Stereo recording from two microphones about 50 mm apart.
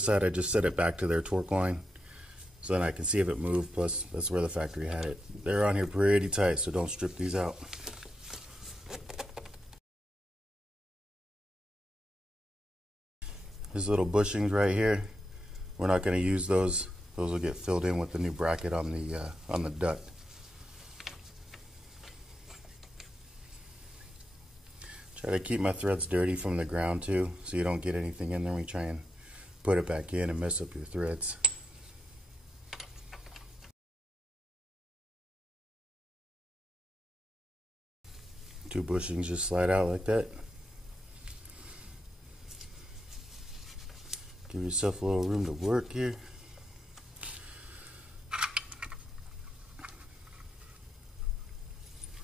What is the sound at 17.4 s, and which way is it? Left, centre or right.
Speech, centre.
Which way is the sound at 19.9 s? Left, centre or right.
Centre.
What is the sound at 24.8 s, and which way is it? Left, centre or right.
Speech, centre.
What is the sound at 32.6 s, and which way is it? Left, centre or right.
Tick-tock, centre.